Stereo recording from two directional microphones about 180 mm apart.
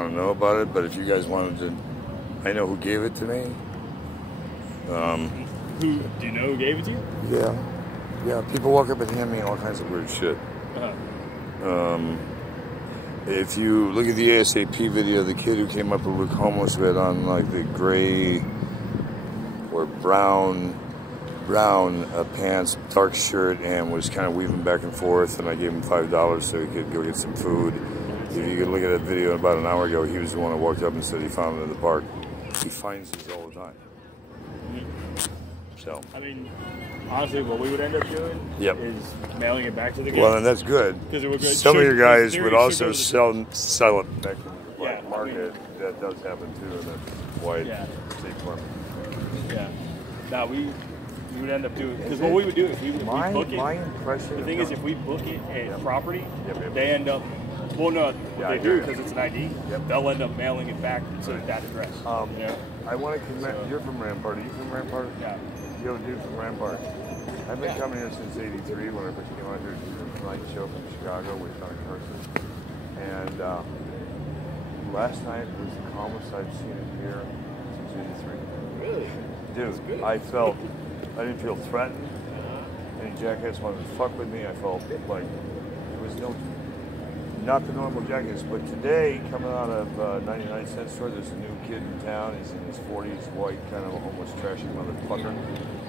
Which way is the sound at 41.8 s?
Centre (ahead or behind).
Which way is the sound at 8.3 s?
15° right (ahead or behind).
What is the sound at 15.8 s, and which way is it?
Speech, 10° right (ahead or behind).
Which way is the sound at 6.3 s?
35° right (ahead or behind).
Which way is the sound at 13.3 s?
15° right (ahead or behind).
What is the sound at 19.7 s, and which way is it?
Speech, 20° right (ahead or behind).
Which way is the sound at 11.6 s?
10° right (ahead or behind).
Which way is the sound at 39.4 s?
25° right (ahead or behind).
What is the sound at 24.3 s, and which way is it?
Speech, 15° right (ahead or behind).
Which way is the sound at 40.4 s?
10° right (ahead or behind).